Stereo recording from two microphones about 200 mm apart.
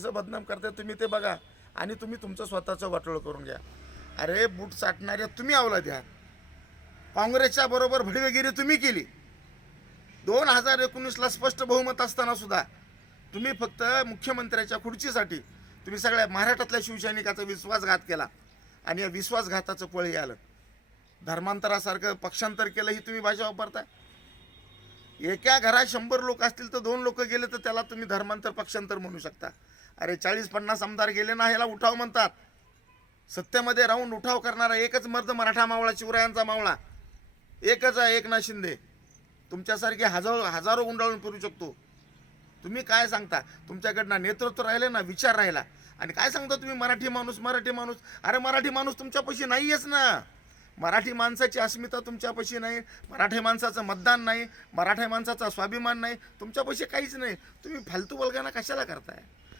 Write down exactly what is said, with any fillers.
बदनाम करताय तुम्ही ते बघा आणि तुम्ही तुमचं स्वतःचं वाटोळ करून घ्या. अरे बूट चाटणाऱ्या तुम्ही अवलाद आहात. काँग्रेसच्या बरोबर भडवेगिरी तुम्ही केली. दोन हजार एकोणीसला स्पष्ट बहुमत असताना सुद्धा तुम्ही फक्त मुख्यमंत्र्याच्या खुर्चीसाठी तुम्ही सगळ्या महाराष्ट्रातल्या शिवसैनिकाचा विश्वासघात केला आणि या विश्वासघाताचं पळी आलं. धर्मांतरासारखं पक्षांतर केलं ही तुम्ही भाषा वापरता. एका घरात शंभर लोक असतील तर दोन लोक गेले तर त्याला तुम्ही धर्मांतर पक्षांतर म्हणू शकता. अरे चाळीस पन्नास आमदार गेले ना ह्याला उठाव म्हणतात. सत्तेमध्ये राहून उठाव करणारा एकच मर्द मराठा मावळा, शिवरायांचा मावळा एकच आहे, एकनाथ शिंदे. तुमच्यासारखे हजारो हजारो गुंडाळून फिरू शकतो. तुम्ही काय सांगता? तुमच्याकडनं नेतृत्व राहिले ना, विचार राहिला. आणि काय सांगता तुम्ही मराठी माणूस मराठी माणूस. अरे मराठी माणूस तुमच्यापाशी नाहीयेच ना. मराठी माणसाची अस्मिता तुमच्यापाशी नाही. मराठी माणसाचं मतदान नाही. मराठी माणसाचा स्वाभिमान नाही. तुमच्यापाशी काहीच नाही. तुम्ही फालतू बलगाना कशाला करताय?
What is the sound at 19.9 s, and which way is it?
Speech, 20° left (ahead or behind).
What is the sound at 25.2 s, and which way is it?
Speech, 15° left (ahead or behind).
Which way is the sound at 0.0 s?
10° left (ahead or behind).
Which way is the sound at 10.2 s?
20° left (ahead or behind).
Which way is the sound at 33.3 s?
15° left (ahead or behind).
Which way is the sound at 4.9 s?
20° left (ahead or behind).